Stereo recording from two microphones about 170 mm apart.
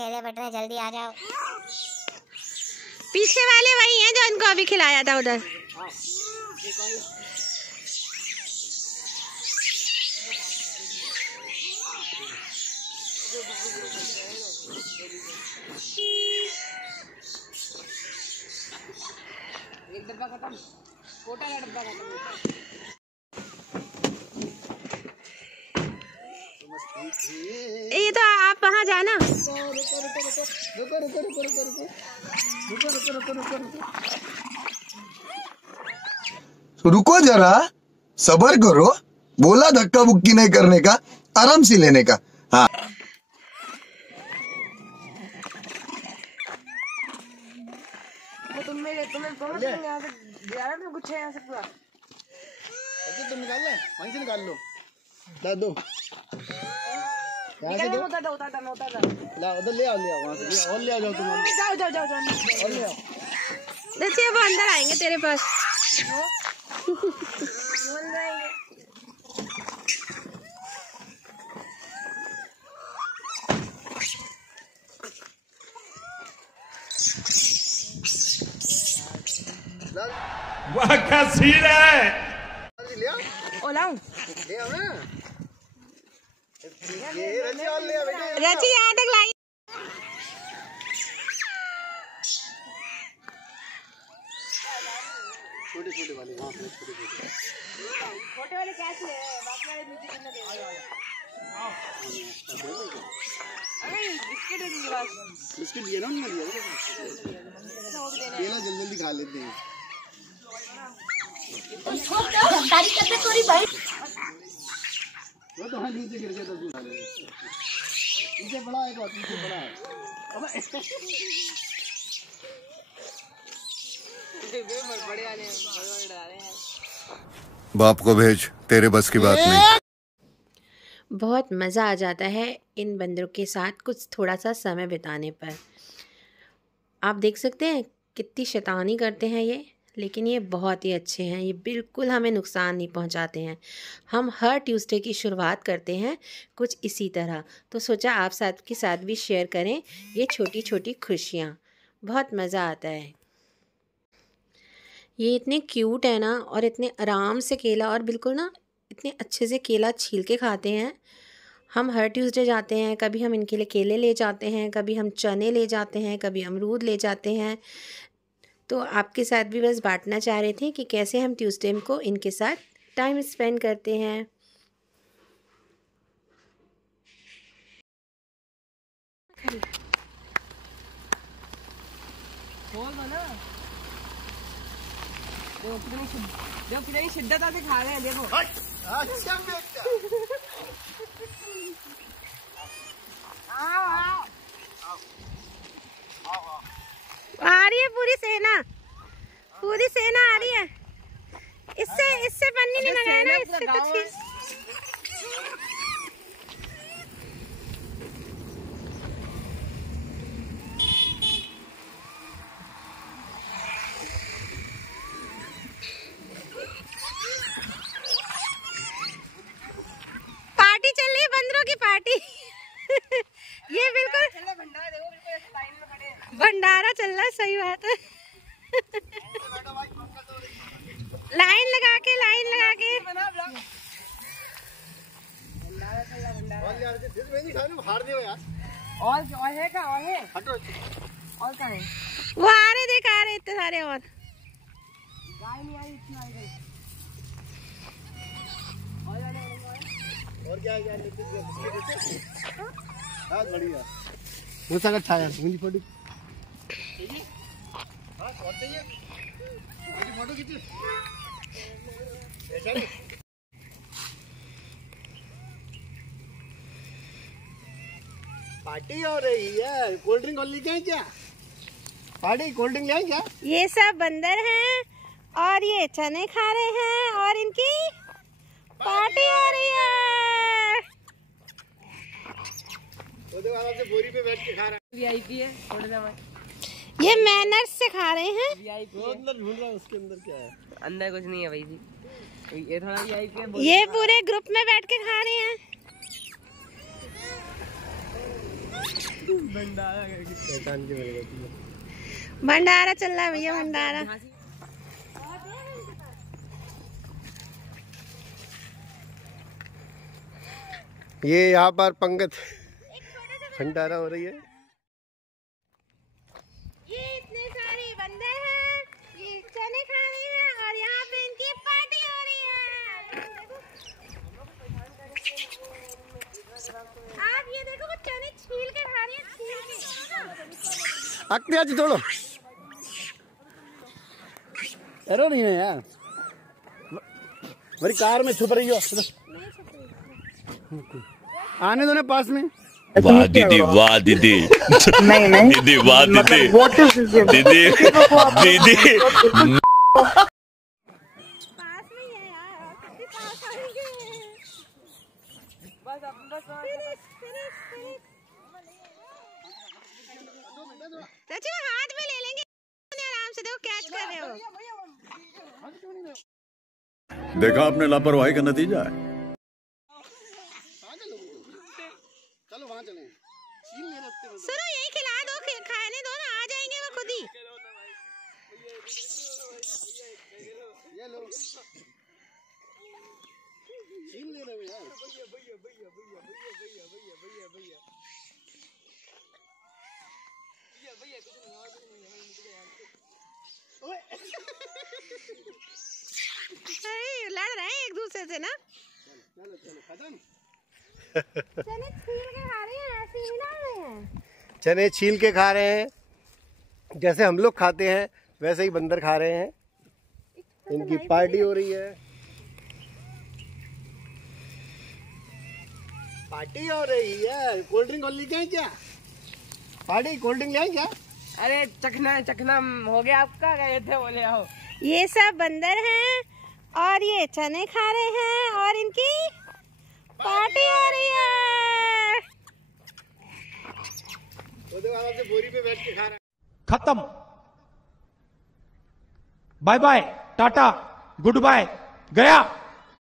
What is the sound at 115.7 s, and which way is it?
Speech, 5° left (ahead or behind).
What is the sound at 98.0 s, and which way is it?
Speech, 20° left (ahead or behind).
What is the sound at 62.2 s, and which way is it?
Speech, 45° left (ahead or behind).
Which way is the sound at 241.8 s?
55° right (ahead or behind).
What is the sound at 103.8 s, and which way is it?
Speech, 10° left (ahead or behind).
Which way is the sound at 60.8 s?
30° left (ahead or behind).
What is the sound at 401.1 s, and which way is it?
Speech, 5° right (ahead or behind).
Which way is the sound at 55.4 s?
45° left (ahead or behind).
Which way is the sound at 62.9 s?
45° left (ahead or behind).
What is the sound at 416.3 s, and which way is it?
Speech, 15° left (ahead or behind).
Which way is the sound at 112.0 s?
10° right (ahead or behind).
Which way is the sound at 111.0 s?
25° right (ahead or behind).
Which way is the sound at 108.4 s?
20° left (ahead or behind).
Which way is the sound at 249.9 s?
25° right (ahead or behind).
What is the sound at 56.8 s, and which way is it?
Chicken, 50° left (ahead or behind).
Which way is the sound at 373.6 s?
Centre (ahead or behind).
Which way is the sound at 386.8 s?
20° right (ahead or behind).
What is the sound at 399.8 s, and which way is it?
Speech, 60° right (ahead or behind).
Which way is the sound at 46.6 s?
5° left (ahead or behind).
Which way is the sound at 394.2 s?
Centre (ahead or behind).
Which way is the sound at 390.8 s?
Centre (ahead or behind).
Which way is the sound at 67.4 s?
45° left (ahead or behind).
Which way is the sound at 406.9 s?
5° right (ahead or behind).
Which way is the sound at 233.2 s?
30° left (ahead or behind).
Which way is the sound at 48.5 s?
5° left (ahead or behind).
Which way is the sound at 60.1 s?
50° left (ahead or behind).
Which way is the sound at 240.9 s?
30° left (ahead or behind).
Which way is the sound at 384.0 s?
10° left (ahead or behind).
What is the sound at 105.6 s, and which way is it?
Speech, 15° left (ahead or behind).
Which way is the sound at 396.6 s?
Centre (ahead or behind).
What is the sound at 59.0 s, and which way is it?
Speech, 35° left (ahead or behind).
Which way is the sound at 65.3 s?
15° left (ahead or behind).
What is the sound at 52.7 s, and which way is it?
Speech, 25° left (ahead or behind).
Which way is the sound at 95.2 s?
15° left (ahead or behind).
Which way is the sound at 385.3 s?
40° right (ahead or behind).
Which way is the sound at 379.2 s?
35° right (ahead or behind).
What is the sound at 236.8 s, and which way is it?
Speech, 90° left.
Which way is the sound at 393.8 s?
15° left (ahead or behind).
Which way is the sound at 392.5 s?
Centre (ahead or behind).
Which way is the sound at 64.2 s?
Centre (ahead or behind).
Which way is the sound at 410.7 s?
15° right (ahead or behind).